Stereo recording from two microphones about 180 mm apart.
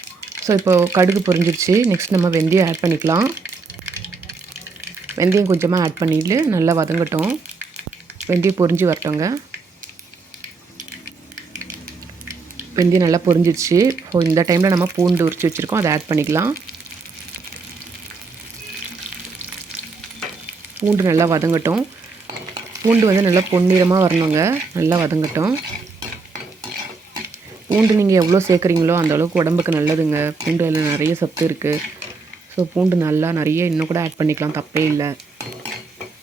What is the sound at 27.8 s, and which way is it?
Speech, 15° right (ahead or behind).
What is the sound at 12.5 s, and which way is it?
Speech, 15° right (ahead or behind).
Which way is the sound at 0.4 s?
15° right (ahead or behind).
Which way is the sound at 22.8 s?
20° right (ahead or behind).